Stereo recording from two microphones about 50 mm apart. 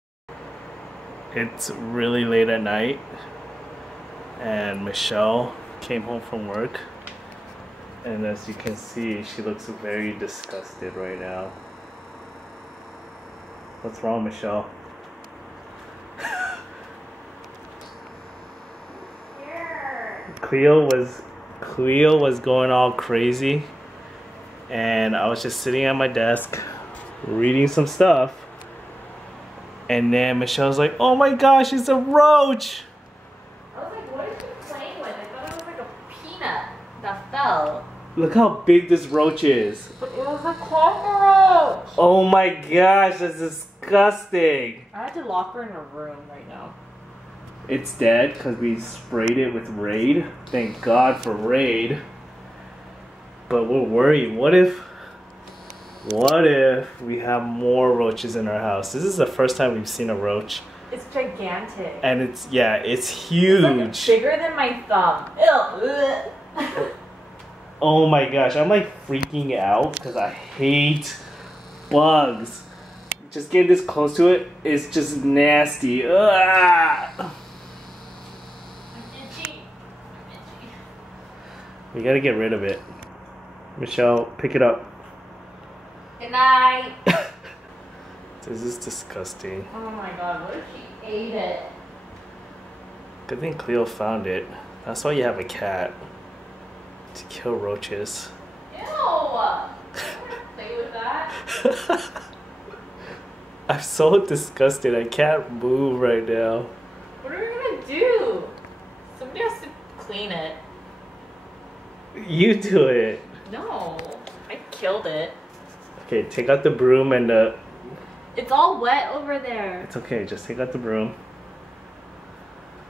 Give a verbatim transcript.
It's really late at night and Michelle came home from work, and as you can see, she looks very disgusted right now. What's wrong, Michelle? Cleo was Cleo was going all crazy, and I was just sitting at my desk reading some stuff, and then Michelle's like, "Oh my gosh, it's a roach!" I was like, "What is she playing with? I thought it was like a peanut that fell." Look how big this roach is. But it was a cockroach. Oh my gosh, that's disgusting. I had to lock her in her room right now. It's dead because we sprayed it with Raid. Thank God for Raid. But we're worried. What if, what if we have more roaches in our house? This is the first time we've seen a roach. It's gigantic. And it's, yeah, it's huge. It's like bigger than my thumb. Ew. Oh my gosh, I'm like freaking out because I hate bugs. Just getting this close to it is just nasty. Ugh. We gotta get rid of it. Michelle, pick it up. Good night. This is disgusting. Oh my god, what if she ate it? Good thing Cleo found it. That's why you have a cat. To kill roaches. Ew! I don't play with that. I'm so disgusted. I can't move right now. What are we gonna do? Somebody has to clean it. You do it. No, I killed it. Okay, take out the broom and the... It's all wet over there. It's okay, just take out the broom.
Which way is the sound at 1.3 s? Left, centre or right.
Centre.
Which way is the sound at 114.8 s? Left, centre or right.
Centre.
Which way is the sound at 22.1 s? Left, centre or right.
Centre.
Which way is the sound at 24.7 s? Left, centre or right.
Centre.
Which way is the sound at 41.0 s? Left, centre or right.
Centre.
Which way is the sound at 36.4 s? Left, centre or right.
Centre.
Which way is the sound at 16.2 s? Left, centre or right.
Centre.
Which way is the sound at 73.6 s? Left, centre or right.
Centre.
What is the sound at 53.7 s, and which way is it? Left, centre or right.
Speech, centre.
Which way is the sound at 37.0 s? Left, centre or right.
Centre.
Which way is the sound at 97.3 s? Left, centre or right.
Centre.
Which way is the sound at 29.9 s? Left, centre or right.
Centre.